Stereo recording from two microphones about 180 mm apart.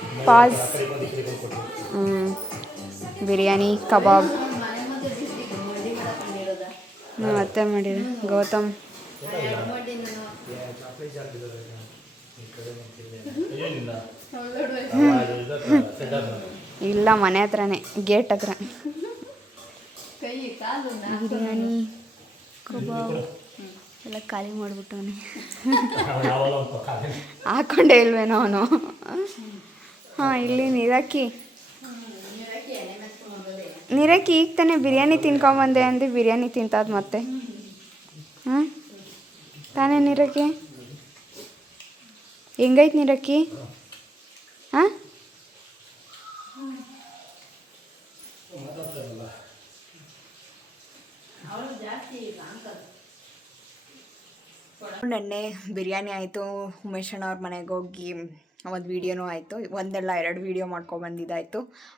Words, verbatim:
पाज बिरयानी कबाब अत्ते ಮಾಡಿದ್ರು गौतम ಇಲ್ಲ ಮನೆ ಹತ್ರನೇ ಗೇಟ್ ಹತ್ರ ಬಿರಿಯಾನಿ ಕಬಾಬ್ ಎಲ್ಲ ಖಾಲಿ ಮಾಡಿಬಿಟ್ಟವನೆ ಹಾಕೊಂಡೇ ಇಲ್ವೇನೋ ಅವನು ಹಾಂ ಇಲ್ಲಿ ನೀರಾಕಿ ನೀರಾಕಿ ಈಗ ತಾನೇ ಬಿರಿಯಾನಿ ತಿನ್ಕೊಂಬಂದೆ ಅಂದು ಬಿರಿಯಾನಿ ತಿಂತಾದ ಮತ್ತೆ ಹಾಂ ತಾನೇ ನೀರಾಕಿ ಹೆಂಗೈತೆ ನೀರಾಕಿ ಹಾಂ ನೆನ್ನೆ ಬಿರಿಯಾನಿ ಆಯಿತು. ಉಮೇಶಣ್ಣ ಅವ್ರ ಮನೆಗೆ ಹೋಗಿ ಒಂದು ವೀಡಿಯೋನೂ ಆಯಿತು. ಒಂದೆಲ್ಲ ಎರಡು ವೀಡಿಯೋ ಮಾಡ್ಕೊಬಂದಿದ್ದಾಯಿತು.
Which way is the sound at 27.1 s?
5° right (ahead or behind).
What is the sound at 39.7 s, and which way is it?
Speech, 5° right (ahead or behind).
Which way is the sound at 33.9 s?
5° right (ahead or behind).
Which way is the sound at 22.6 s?
10° right (ahead or behind).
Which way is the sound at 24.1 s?
10° right (ahead or behind).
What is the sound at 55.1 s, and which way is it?
Speech, 5° left (ahead or behind).